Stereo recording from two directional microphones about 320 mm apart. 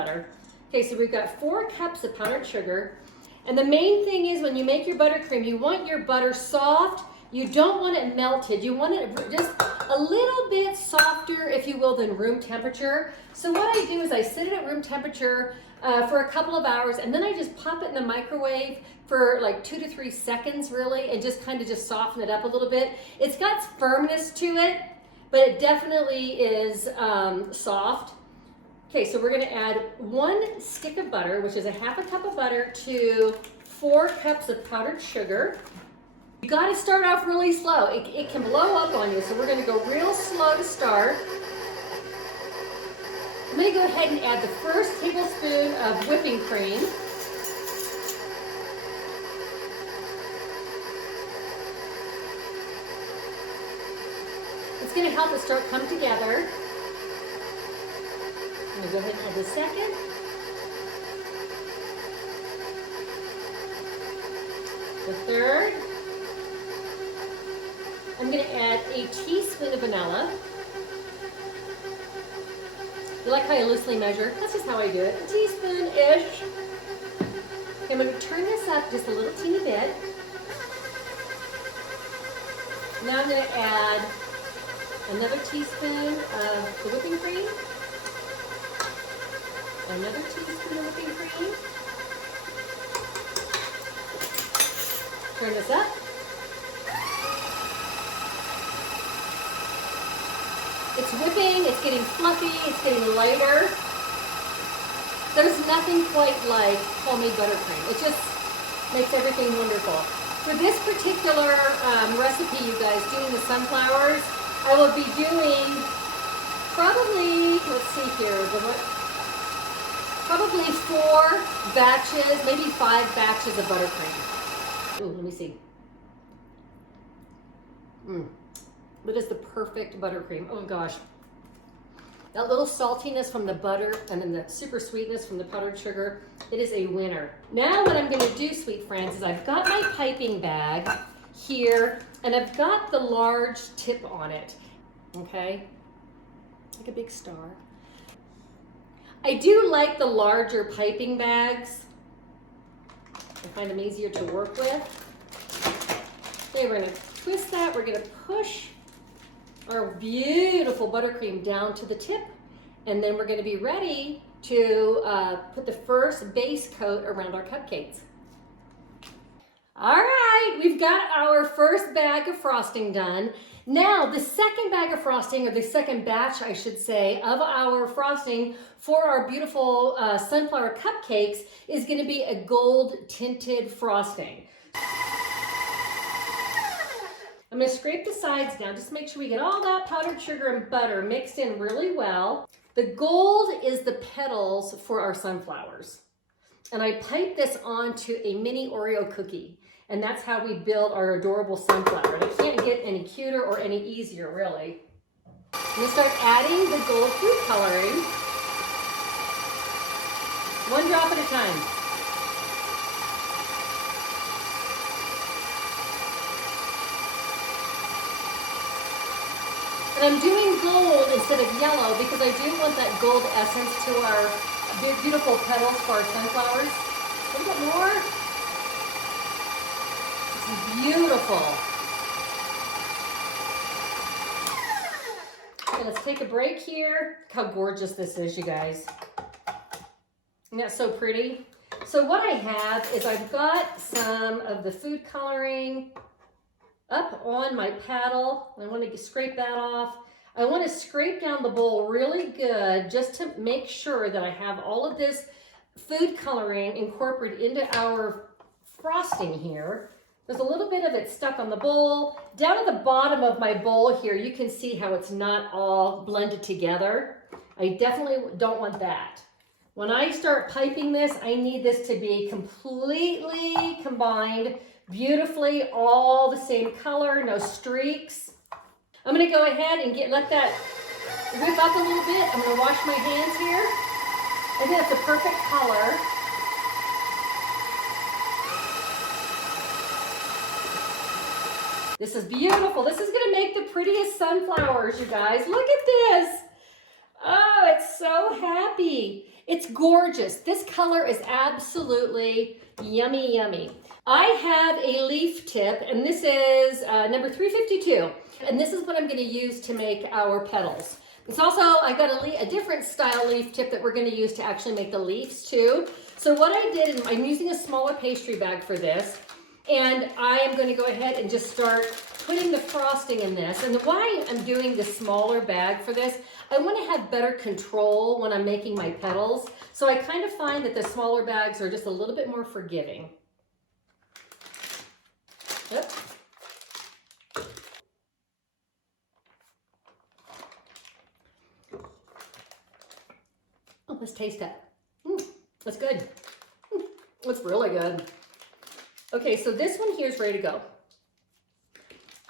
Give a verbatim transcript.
butter. Okay, so we've got four cups of powdered sugar. And the main thing is when you make your buttercream, you want your butter soft. You don't want it melted. You want it just a little bit softer, if you will, than room temperature. So what I do is I sit it at room temperature uh, for a couple of hours, and then I just pop it in the microwave for like two to three seconds, really, and just kind of just soften it up a little bit. It's got firmness to it, but it definitely is um, soft. Okay, so we're gonna add one stick of butter, which is a half a cup of butter, to four cups of powdered sugar. You gotta start off really slow. It, it can blow up on you, so we're gonna go real slow to start. I'm gonna go ahead and add the first tablespoon of whipping cream. It's gonna help it start come together. I'm gonna go ahead and add the second. The third. I'm gonna add a teaspoon of vanilla. You like how I loosely measure? That's just how I do it. A teaspoon-ish. Okay, I'm gonna turn this up just a little teeny bit. Now I'm gonna add another teaspoon of the whipping cream. Another teaspoon of whipping cream. Turn this up. It's whipping, it's getting fluffy, it's getting lighter. There's nothing quite like homemade buttercream. It just makes everything wonderful. For this particular um, recipe, you guys, doing the sunflowers, I will be doing probably, let's see here, probably four batches, maybe five batches of buttercream. Ooh, let me see. Mmm. That is the perfect buttercream. Oh gosh. That little saltiness from the butter and then the super sweetness from the powdered sugar, it is a winner. Now what I'm gonna do, sweet friends, is I've got my piping bag here and I've got the large tip on it, okay? Like a big star. I do like the larger piping bags. I find them easier to work with. Okay, we're gonna twist that, we're gonna push our beautiful buttercream down to the tip, and then we're going to be ready to uh, put the first base coat around our cupcakes. All right, we've got our first bag of frosting done. Now, the second bag of frosting, or the second batch, I should say, of our frosting for our beautiful uh, sunflower cupcakes is going to be a gold tinted frosting. I'm going to scrape the sides down, just make sure we get all that powdered sugar and butter mixed in really well. The gold is the petals for our sunflowers. And I pipe this onto a mini Oreo cookie. And that's how we build our adorable sunflower. And it can't get any cuter or any easier, really. I'm going to start adding the gold food coloring. One drop at a time. And I'm doing gold instead of yellow because I do want that gold essence to our beautiful petals for our sunflowers. A little bit more. This is beautiful. Okay, let's take a break here. Look how gorgeous this is, you guys. Isn't that so pretty? So what I have is I've got some of the food coloring up on my paddle. I want to scrape that off. I want to scrape down the bowl really good just to make sure that I have all of this food coloring incorporated into our frosting here. There's a little bit of it stuck on the bowl. Down at the bottom of my bowl here, you can see how it's not all blended together. I definitely don't want that. When I start piping this, I need this to be completely combined, beautifully, all the same color, no streaks. I'm gonna go ahead and get let that whip up a little bit. I'm gonna wash my hands here. I think that's the perfect color. This is beautiful. This is gonna make the prettiest sunflowers, you guys. Look at this. Oh, it's so happy. It's gorgeous. This color is absolutely yummy, yummy. I have a leaf tip, and this is uh, number three fifty-two, and this is what I'm going to use to make our petals. It's also, I got a, a different style leaf tip that we're going to use to actually make the leaves too. So what I did is I'm using a smaller pastry bag for this, and I am going to go ahead and just start putting the frosting in this. And why I'm doing the smaller bag for this, I want to have better control when I'm making my petals. So I kind of find that the smaller bags are just a little bit more forgiving. Yep. Oh, let's taste it. Mm, that's good. Mm, that's really good. Okay, so this one here is ready to go.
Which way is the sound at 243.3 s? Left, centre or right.
Centre.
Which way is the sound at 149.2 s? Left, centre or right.
Centre.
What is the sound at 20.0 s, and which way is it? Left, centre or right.
A woman's voice, centre.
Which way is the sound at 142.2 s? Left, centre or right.
Centre.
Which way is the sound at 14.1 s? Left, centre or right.
Centre.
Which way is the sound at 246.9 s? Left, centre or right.
Centre.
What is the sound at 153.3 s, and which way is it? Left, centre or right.
A woman's voice, centre.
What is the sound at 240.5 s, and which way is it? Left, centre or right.
A woman's voice, centre.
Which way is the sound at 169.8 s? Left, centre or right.
Centre.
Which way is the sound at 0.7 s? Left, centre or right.
Centre.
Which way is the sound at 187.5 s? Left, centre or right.
Centre.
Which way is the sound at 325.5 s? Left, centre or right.
Centre.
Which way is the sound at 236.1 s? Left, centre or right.
Centre.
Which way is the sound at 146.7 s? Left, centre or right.
Centre.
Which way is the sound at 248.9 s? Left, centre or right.
Centre.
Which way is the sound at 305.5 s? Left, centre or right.
Centre.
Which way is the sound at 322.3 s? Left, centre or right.
Centre.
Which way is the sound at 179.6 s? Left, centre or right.
Centre.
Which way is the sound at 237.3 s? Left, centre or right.
Centre.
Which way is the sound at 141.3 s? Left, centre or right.
Centre.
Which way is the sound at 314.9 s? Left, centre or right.
Centre.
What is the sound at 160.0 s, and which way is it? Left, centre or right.
A woman's voice, centre.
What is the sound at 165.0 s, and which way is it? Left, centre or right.
A woman's voice, centre.